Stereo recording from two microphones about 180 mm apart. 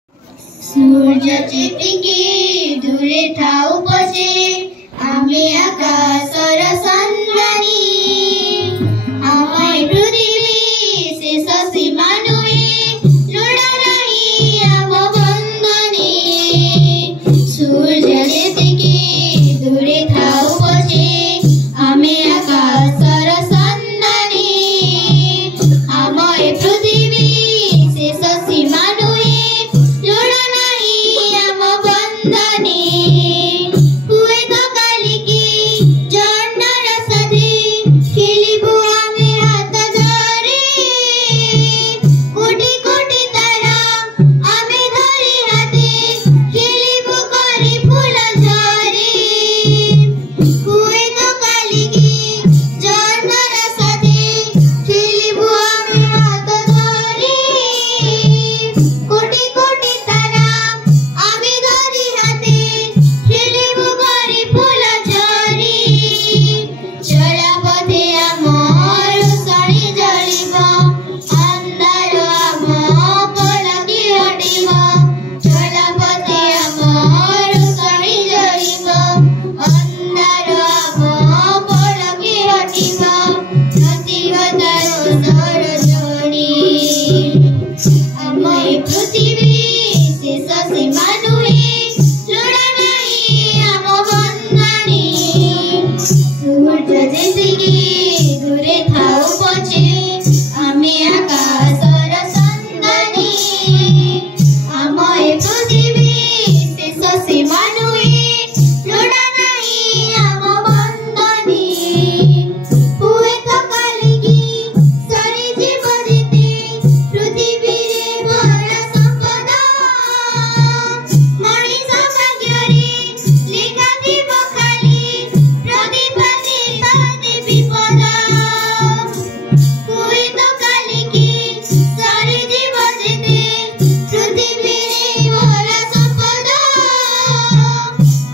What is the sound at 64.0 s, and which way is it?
Child singing, 80° right.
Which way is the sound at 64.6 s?
75° right (ahead or behind).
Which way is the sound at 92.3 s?
70° right (ahead or behind).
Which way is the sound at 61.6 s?
60° right (ahead or behind).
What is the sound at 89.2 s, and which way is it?
Music, 80° right.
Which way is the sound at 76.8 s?
75° right (ahead or behind).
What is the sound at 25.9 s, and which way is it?
Music, 80° right.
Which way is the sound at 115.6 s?
55° right (ahead or behind).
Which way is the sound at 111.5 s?
55° right (ahead or behind).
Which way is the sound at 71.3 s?
70° right (ahead or behind).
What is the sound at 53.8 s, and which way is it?
Music, 30° right (ahead or behind).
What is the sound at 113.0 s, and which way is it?
Music, 20° right (ahead or behind).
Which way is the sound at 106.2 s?
75° right (ahead or behind).